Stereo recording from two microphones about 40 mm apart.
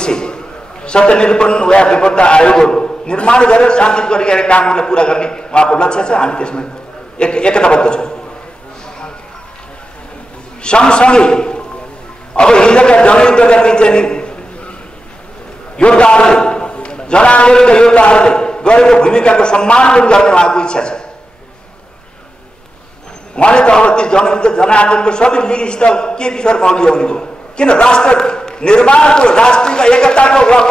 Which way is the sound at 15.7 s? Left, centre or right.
Left.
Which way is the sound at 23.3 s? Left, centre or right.
Left.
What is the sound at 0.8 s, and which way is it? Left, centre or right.
A man's voice, left.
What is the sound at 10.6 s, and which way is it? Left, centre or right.
A man's voice, left.